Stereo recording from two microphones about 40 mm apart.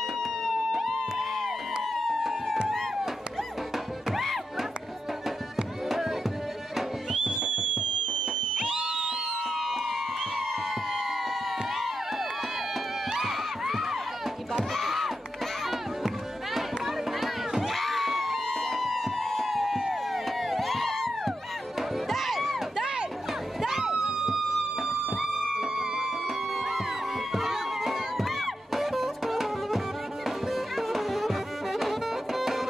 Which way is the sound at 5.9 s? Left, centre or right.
Centre.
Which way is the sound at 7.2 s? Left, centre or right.
Right.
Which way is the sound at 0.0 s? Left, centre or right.
Centre.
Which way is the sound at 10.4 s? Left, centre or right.
Centre.